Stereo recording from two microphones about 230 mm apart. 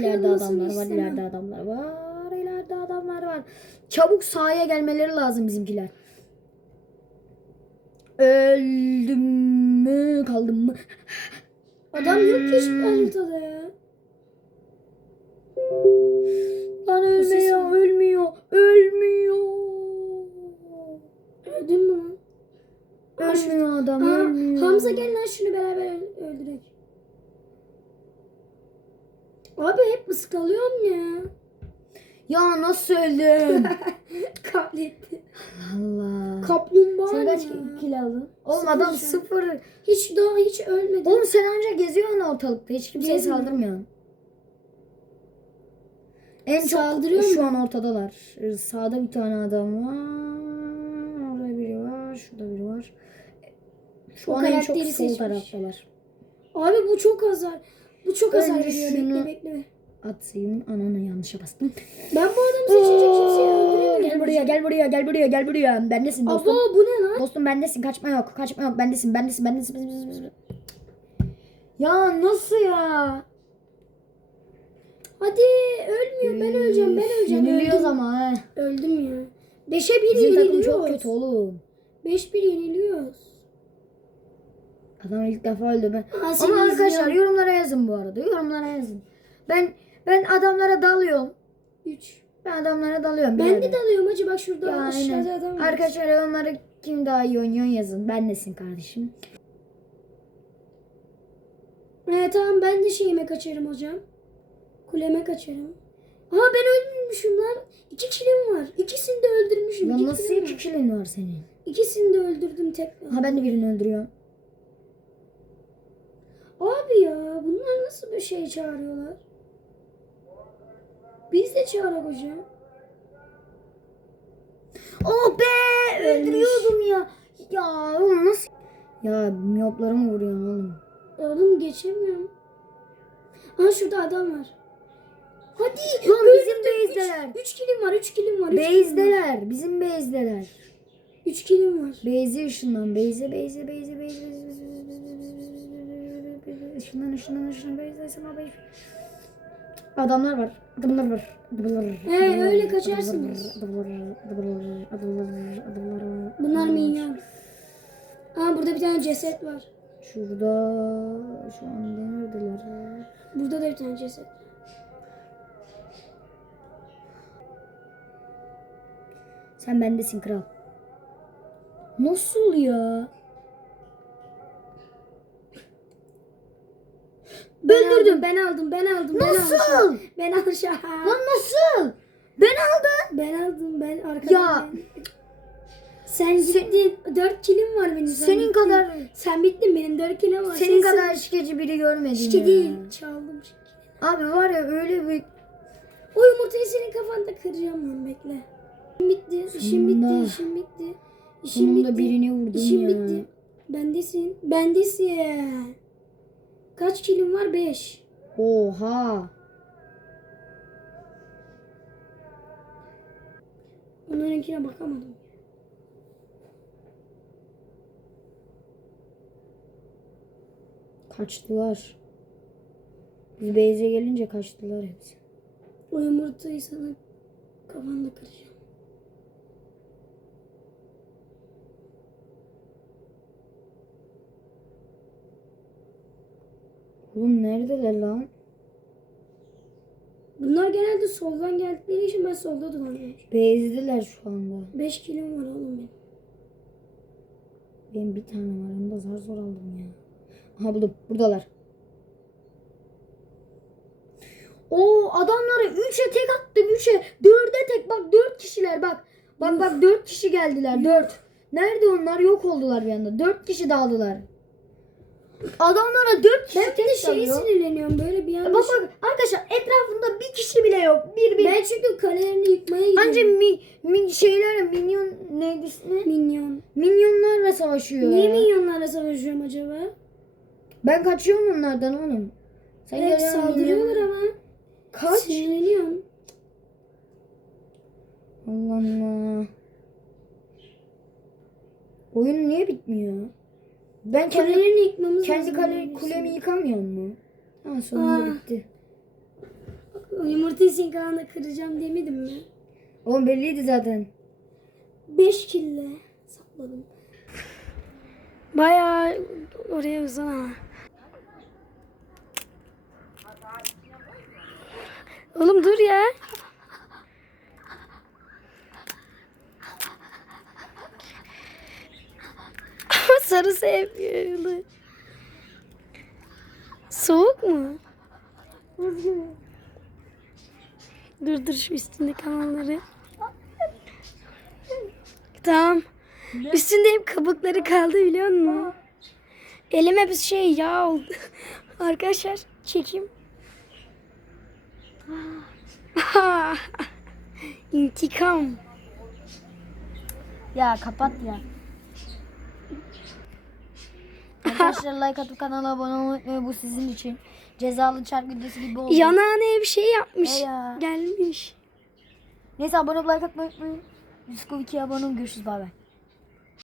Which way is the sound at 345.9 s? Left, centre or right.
Centre.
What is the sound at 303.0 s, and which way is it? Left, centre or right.
A woman's voice, left.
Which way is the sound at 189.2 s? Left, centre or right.
Centre.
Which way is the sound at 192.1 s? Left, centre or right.
Centre.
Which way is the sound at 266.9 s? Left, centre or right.
Centre.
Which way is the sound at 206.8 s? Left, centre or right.
Centre.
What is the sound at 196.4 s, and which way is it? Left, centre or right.
Speech, centre.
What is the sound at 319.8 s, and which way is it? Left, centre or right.
Pant, centre.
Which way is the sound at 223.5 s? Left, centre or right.
Centre.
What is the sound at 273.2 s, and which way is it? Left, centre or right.
Speech, centre.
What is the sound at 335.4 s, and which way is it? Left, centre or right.
A woman's voice, centre.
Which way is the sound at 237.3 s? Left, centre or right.
Centre.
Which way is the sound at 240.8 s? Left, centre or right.
Centre.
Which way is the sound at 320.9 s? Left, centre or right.
Centre.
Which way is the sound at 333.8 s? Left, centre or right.
Centre.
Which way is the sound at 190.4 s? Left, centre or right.
Centre.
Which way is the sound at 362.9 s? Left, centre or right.
Centre.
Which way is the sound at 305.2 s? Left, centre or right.
Centre.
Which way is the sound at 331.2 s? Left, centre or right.
Centre.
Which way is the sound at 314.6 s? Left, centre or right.
Centre.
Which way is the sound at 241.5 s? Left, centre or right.
Centre.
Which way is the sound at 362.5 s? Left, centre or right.
Centre.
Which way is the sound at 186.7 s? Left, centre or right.
Centre.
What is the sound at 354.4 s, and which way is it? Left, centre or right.
A woman's voice, centre.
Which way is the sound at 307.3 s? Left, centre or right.
Centre.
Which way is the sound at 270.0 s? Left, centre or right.
Centre.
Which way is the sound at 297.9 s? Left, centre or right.
Centre.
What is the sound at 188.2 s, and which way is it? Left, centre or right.
A woman's voice, centre.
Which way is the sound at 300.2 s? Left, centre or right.
Right.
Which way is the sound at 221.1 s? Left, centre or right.
Centre.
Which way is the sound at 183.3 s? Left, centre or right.
Centre.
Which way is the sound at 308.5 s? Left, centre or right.
Centre.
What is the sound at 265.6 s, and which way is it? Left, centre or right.
Speech, centre.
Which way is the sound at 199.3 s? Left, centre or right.
Centre.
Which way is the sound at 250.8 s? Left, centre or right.
Centre.